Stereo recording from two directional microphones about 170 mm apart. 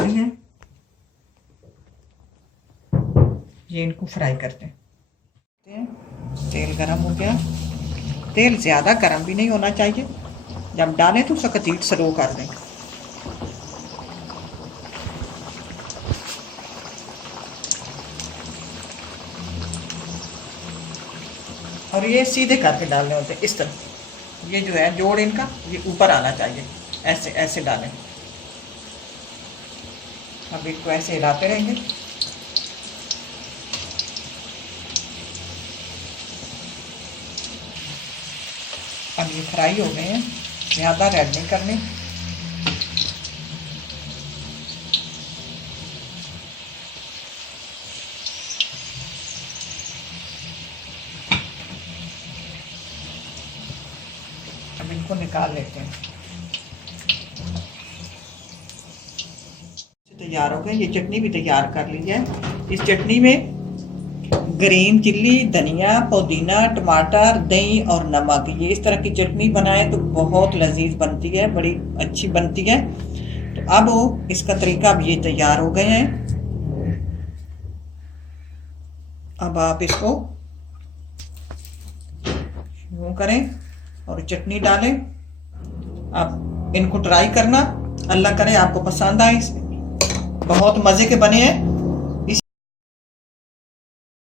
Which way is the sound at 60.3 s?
40° left (ahead or behind).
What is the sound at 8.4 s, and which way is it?
Speech, 65° left (ahead or behind).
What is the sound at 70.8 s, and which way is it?
Speech, 35° left (ahead or behind).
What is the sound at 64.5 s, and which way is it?
A woman's voice, 45° left (ahead or behind).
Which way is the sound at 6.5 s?
50° left (ahead or behind).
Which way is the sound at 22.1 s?
50° left (ahead or behind).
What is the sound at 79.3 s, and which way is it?
Speech, 40° left (ahead or behind).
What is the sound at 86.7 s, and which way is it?
A woman's voice, 40° left (ahead or behind).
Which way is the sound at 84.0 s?
35° left (ahead or behind).